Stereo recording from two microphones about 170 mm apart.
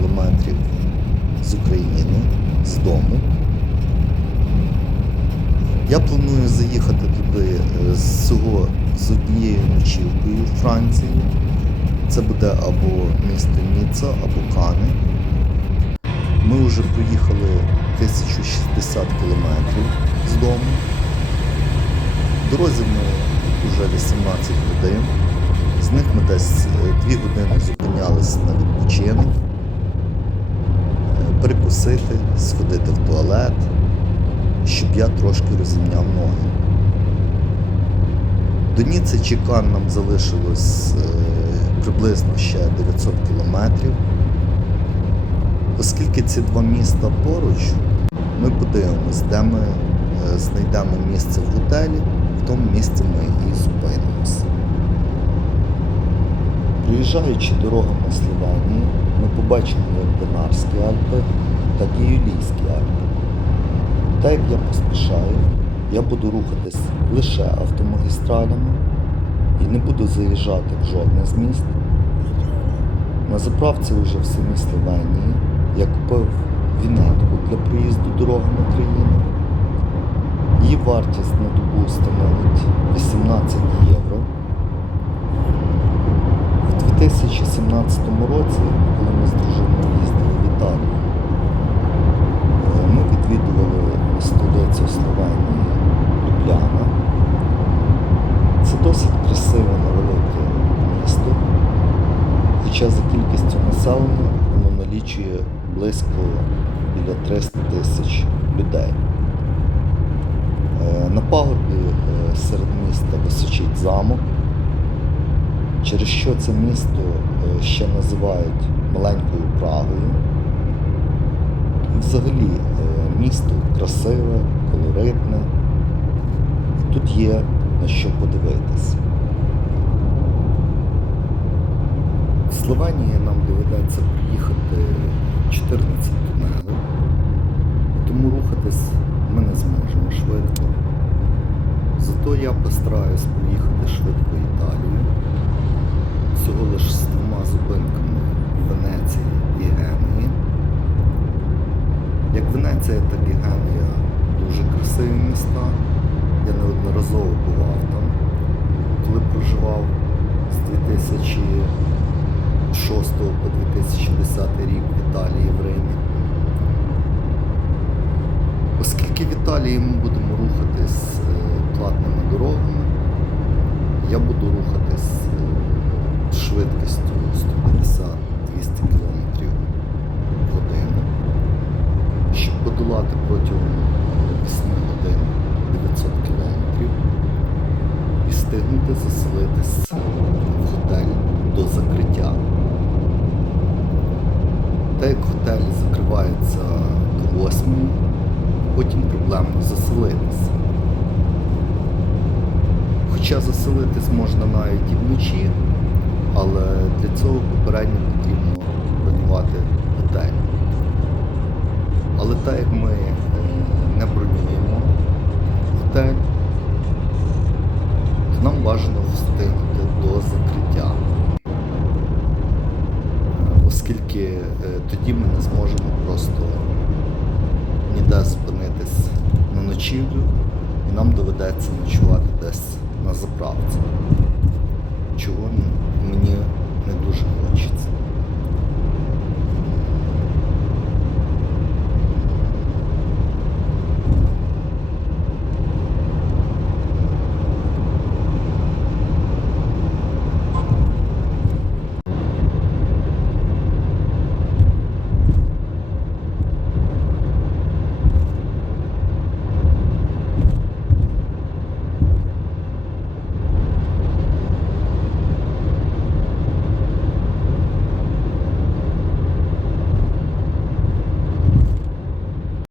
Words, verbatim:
кілометрів з України, з дому. Я планую заїхати туди всього з однією ночівкою в Франції. Це буде або місто Ніцца, або Кани. Ми вже проїхали тисячу шістдесят кілометрів з дому. В дорозі ми вже вісімнадцять годин. З них ми десь дві години зупинялися на відпочинок, перекусити, сходити в туалет, щоб я трошки розімняв ноги. До Ніцци чи Кан нам залишилось е, приблизно ще дев'ятсот кілометрів. Оскільки ці два міста поруч, ми подивимось, де ми е, знайдемо місце в готелі, в тому місці ми і зупинимося. Приїжджаючи дорогами Словенії, ми побачимо як Динарські Альпи, так і Юлійські Альпи. Так як я поспішаю, я буду рухатись лише автомагістралями і не буду заїжджати в жодне з міст. На заправці вже в самій Словенії я купив вінетку для проїзду дорогами країни. Її вартість на добу становить вісімнадцять євро. У дві тисячі сімнадцятому році, коли ми з дружиною їздили в Італію, ми відвідували столицю Словенії Любляна. Це досить красиве невелике місто, хоча за кількістю населення воно налічує близько біля триста тисяч людей. На пагорбі серед міста височить замок, через що це місто ще називають маленькою Прагою. І взагалі місто красиве, колоритне, і тут є на що подивитись. В Словенії нам доведеться проїхати чотирнадцять тунелів, тому рухатись ми не зможемо швидко. Зато я постараюсь проїхати швидко Італію, всього лише з двома зупинками в Венеції і Генуї. Як Венеція, так і Генуя дуже красиві міста. Я неодноразово бував там, коли проживав з дві тисячі шостого по дві тисячі десятий рік в Італії, в Римі. Оскільки в Італії ми будемо рухатись платними дорогами, я буду рухатись швидкістю сто п'ятдесят - двісті кілометрів в годину, щоб подолати протягом вісьми годин дев'ятсот кілометрів і встигнути заселитись в готель до закриття. Так як готель закривається до восьмої, потім проблемно заселитися. Хоча заселитись можна навіть і вночі, але для цього попередньо потрібно бронювати готель. Але так як ми не бронюємо готель, то нам бажано встигнути до закриття, оскільки тоді ми не зможемо просто ніде зупинитись на ночівлю, і нам доведеться ночувати десь на заправці, чого мені не дуже хочеться.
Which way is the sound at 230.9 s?
5° right (ahead or behind).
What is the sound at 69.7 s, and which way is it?
Speech, 30° right (ahead or behind).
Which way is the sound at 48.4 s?
Centre (ahead or behind).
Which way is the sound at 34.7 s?
Centre (ahead or behind).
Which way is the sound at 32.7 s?
Centre (ahead or behind).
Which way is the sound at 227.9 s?
5° right (ahead or behind).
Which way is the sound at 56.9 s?
30° right (ahead or behind).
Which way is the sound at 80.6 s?
30° right (ahead or behind).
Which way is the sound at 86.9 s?
30° right (ahead or behind).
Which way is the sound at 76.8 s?
30° right (ahead or behind).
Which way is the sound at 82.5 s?
30° right (ahead or behind).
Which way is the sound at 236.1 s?
5° right (ahead or behind).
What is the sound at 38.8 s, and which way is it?
Speech, centre (ahead or behind).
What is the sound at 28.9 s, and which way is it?
Speech, centre (ahead or behind).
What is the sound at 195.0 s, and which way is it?
Speech, 5° right (ahead or behind).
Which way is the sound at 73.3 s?
30° right (ahead or behind).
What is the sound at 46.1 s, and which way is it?
Speech, centre (ahead or behind).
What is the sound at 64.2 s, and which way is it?
Speech, 30° right (ahead or behind).